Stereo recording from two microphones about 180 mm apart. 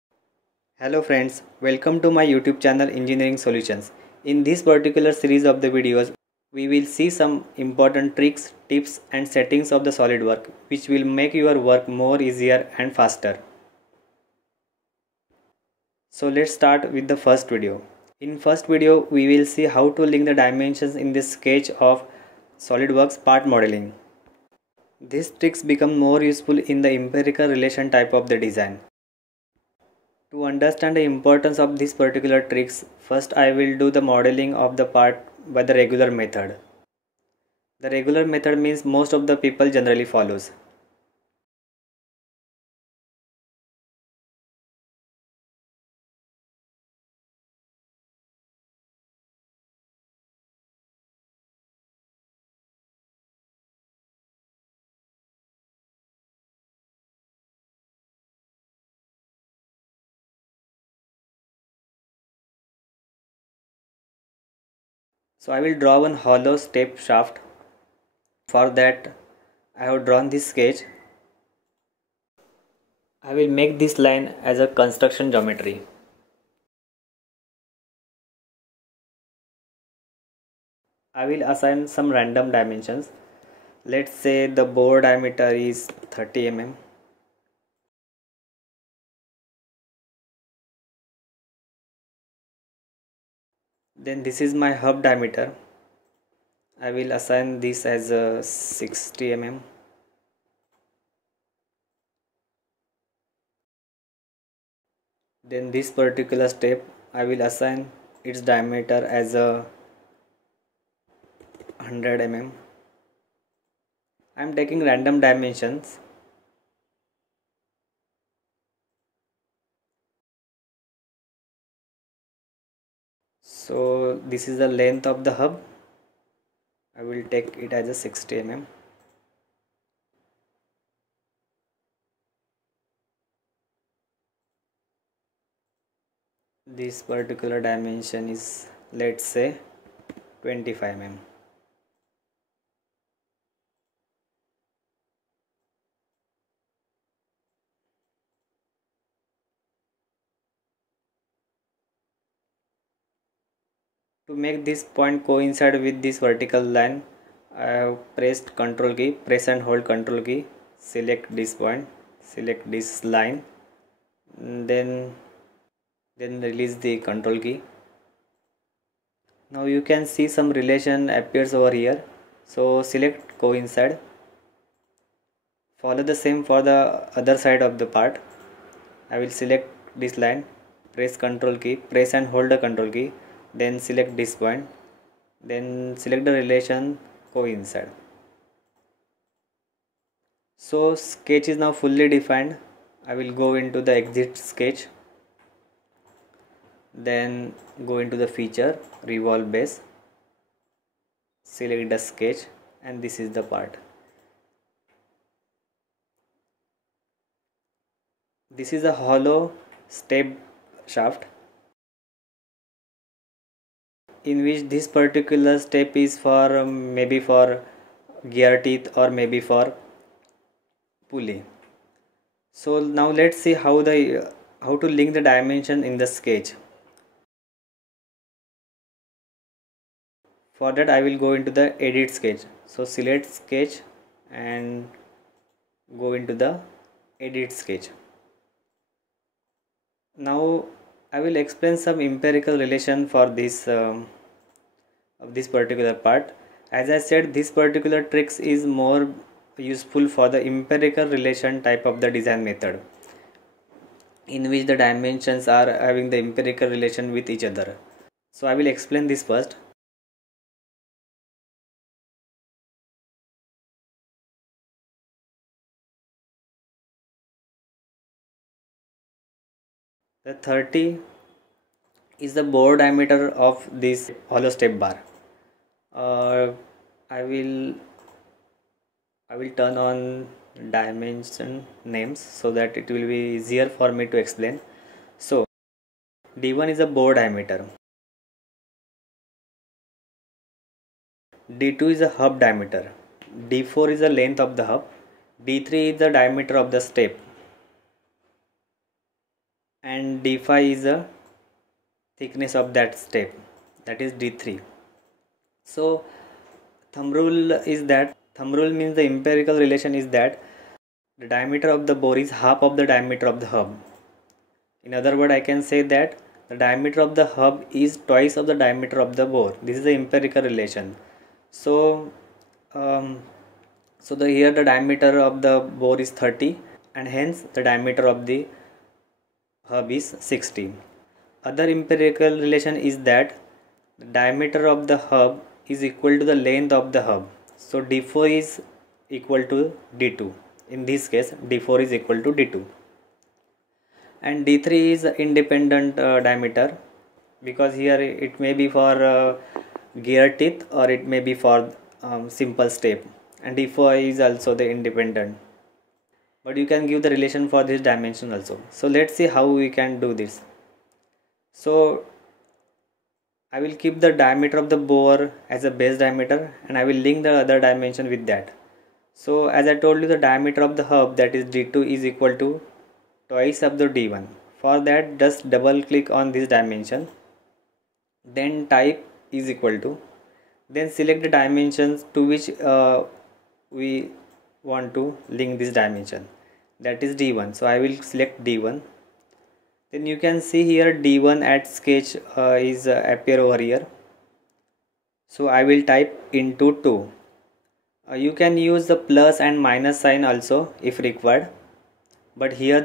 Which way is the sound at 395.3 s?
55° left (ahead or behind).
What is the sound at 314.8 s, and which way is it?
Speech, 55° left (ahead or behind).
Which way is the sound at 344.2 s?
55° left (ahead or behind).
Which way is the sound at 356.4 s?
60° left (ahead or behind).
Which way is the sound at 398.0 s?
55° left (ahead or behind).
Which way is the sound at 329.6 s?
55° left (ahead or behind).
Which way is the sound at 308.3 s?
50° left (ahead or behind).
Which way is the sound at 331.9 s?
55° left (ahead or behind).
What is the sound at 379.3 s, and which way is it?
Speech, 50° left (ahead or behind).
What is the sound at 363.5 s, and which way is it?
Speech, 55° left (ahead or behind).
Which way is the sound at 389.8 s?
55° left (ahead or behind).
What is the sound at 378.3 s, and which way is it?
Speech, 50° left (ahead or behind).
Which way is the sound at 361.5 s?
55° left (ahead or behind).